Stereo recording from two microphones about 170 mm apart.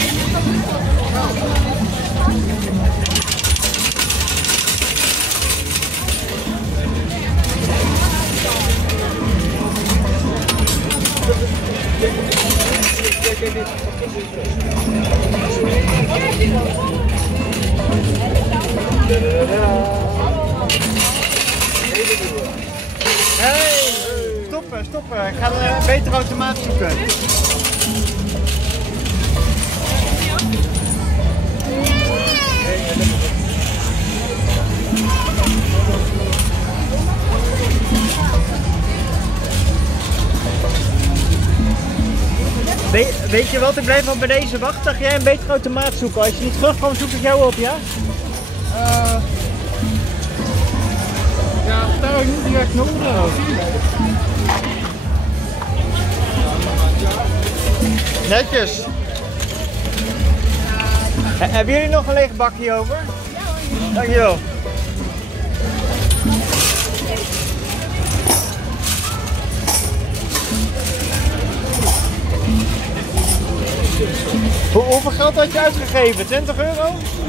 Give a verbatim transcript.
Hey, stoppen, stoppen. Ik ga een betere automaat zoeken. We, weet je wat, ik blijf wel bij deze wachten. Ga jij een betere automaat zoeken? Als je niet terug kan, zoek ik jou op, ja? Uh, ja, daar heb ik niet direct nodig. Netjes. He, hebben jullie nog een leeg bakje over? Ja hoor. Dankjewel. Hoe, hoeveel geld had je uitgegeven? twintig euro?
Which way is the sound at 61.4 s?
Centre (ahead or behind).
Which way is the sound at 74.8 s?
15° left (ahead or behind).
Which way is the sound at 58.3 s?
10° left (ahead or behind).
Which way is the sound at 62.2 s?
20° right (ahead or behind).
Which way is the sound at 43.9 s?
5° left (ahead or behind).